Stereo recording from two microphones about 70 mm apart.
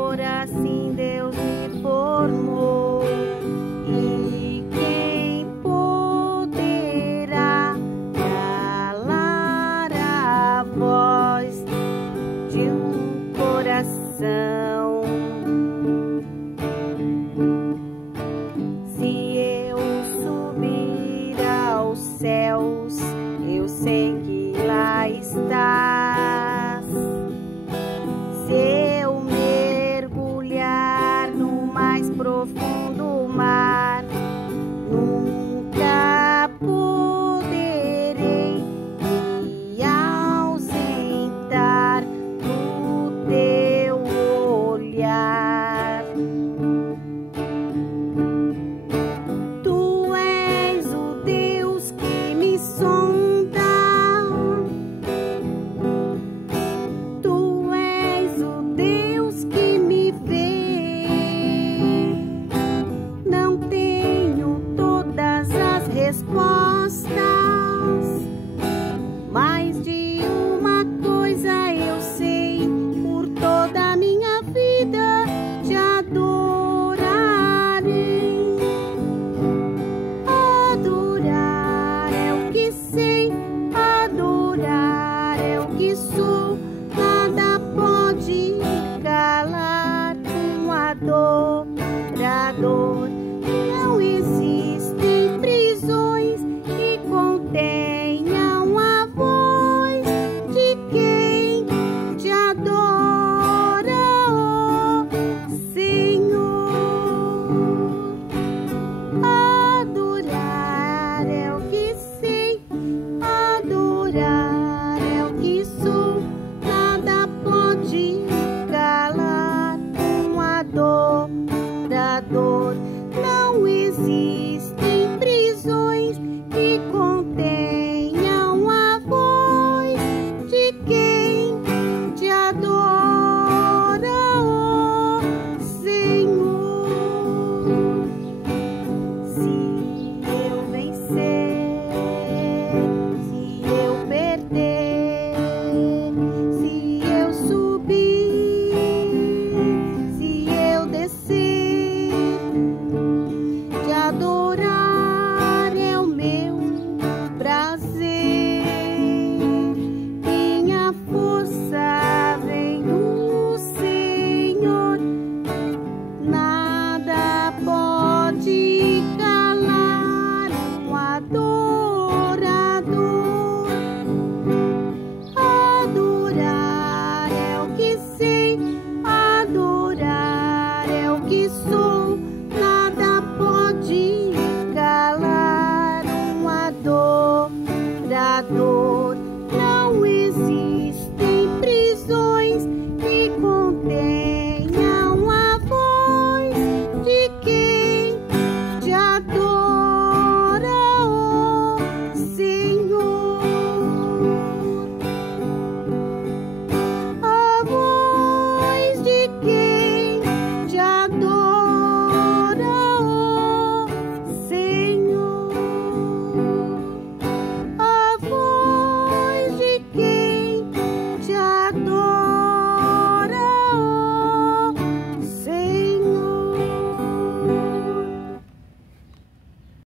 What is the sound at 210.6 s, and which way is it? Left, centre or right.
Music, right.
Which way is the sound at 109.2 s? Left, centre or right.
Right.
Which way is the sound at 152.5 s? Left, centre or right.
Centre.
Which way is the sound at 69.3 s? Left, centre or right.
Right.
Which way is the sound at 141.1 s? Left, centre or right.
Right.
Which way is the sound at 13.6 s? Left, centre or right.
Right.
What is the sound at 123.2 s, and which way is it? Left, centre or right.
Music, right.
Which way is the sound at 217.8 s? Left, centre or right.
Right.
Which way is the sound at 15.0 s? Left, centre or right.
Left.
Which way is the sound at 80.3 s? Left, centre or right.
Right.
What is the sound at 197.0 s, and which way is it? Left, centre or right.
Music, right.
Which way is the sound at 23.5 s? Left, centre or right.
Right.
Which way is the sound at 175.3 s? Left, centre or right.
Right.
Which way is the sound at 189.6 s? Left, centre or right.
Right.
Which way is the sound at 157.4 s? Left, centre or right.
Right.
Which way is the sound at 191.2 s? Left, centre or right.
Right.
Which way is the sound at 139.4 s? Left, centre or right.
Right.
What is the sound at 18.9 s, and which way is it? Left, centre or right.
Music, right.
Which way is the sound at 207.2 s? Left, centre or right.
Right.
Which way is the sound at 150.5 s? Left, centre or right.
Right.